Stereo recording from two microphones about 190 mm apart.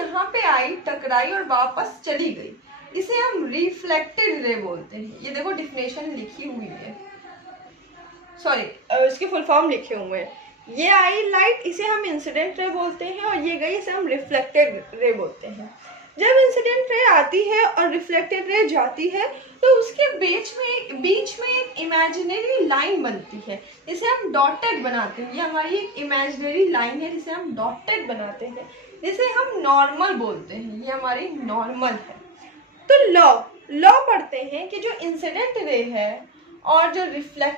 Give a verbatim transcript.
यहाँ पे आई, टकराई और वापस चली गई, इसे हम रिफ्लेक्टेड रे बोलते हैं। ये देखो डिफिनेशन लिखी हुई है, सॉरी इसके फुल फॉर्म लिखे हुए हैं। ये आई लाइट, इसे हम इंसिडेंट रे बोलते हैं, और ये गई, इसे हम रिफ्लेक्टेड रे बोलते हैं। जब इंसिडेंट रे आती है और रिफ्लेक्टेड रे जाती है तो उसके बीच में बीच में एक इमेजिनरी लाइन बनती है, इसे हम डॉटेड बनाते हैं। ये हमारी एक इमेजिनरी लाइन है जिसे हम डॉटेड बनाते हैं, जिसे हम नॉर्मल बोलते हैं। ये हमारी नॉर्मल है। तो लॉ लॉ पढ़ते हैं कि जो इंसिडेंट रे है और जो रिफ्लेक्ट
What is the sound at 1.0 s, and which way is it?
A woman's voice, 20° right (ahead or behind).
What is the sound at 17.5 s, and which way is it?
A woman's voice, 50° right (ahead or behind).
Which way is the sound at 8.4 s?
30° right (ahead or behind).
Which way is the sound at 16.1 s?
35° right (ahead or behind).